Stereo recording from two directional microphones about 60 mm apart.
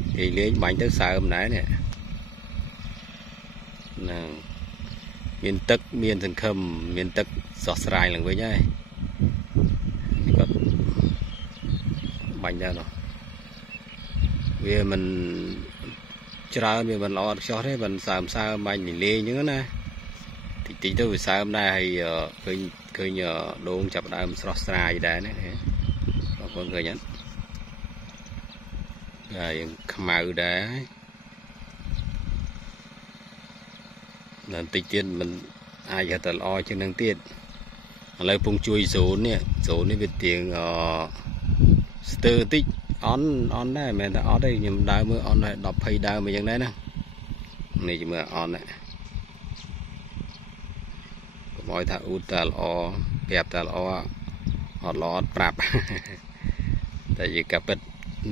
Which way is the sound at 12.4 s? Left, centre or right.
Right.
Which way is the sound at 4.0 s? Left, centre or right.
Right.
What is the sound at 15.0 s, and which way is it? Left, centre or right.
Speech, right.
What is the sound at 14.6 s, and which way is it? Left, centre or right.
Speech, right.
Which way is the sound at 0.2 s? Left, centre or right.
Centre.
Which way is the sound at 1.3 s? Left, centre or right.
Centre.